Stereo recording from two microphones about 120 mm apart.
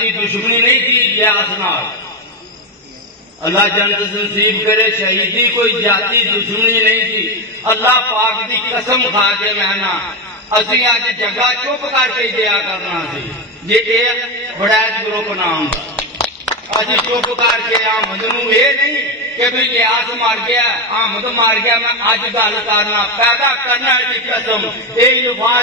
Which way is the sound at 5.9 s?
20° left (ahead or behind).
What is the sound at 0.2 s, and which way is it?
A man's voice, 20° left (ahead or behind).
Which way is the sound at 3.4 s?
25° left (ahead or behind).